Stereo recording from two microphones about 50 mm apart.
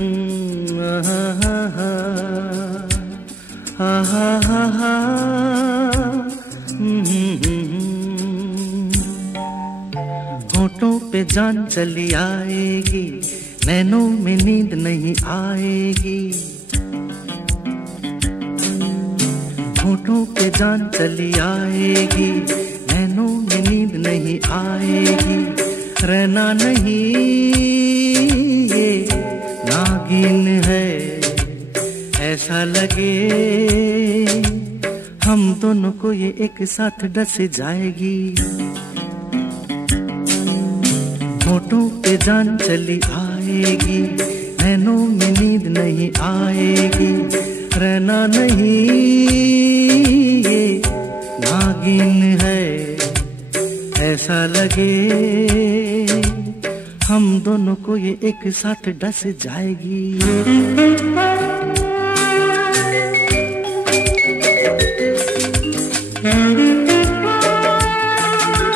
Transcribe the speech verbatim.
होठों पे जान चली आएगी, नैनों में नींद नहीं आएगी। होठों पे जान चली आएगी, नैनों में नींद नहीं आएगी। रहना नहीं ये नागिन है, ऐसा लगे हम दोनों को ये एक साथ डस जाएगी। होठों पे जान चली आएगी, नैनों में नींद नहीं आएगी। रहना नहीं ये नागिन है, ऐसा लगे हम दोनों को ये एक साथ डस जाएगी।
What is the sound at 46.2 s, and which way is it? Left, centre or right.
Mantra, left.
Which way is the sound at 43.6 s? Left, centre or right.
Left.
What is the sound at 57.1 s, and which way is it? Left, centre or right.
Speech, left.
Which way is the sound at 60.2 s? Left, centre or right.
Left.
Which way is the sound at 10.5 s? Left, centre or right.
Left.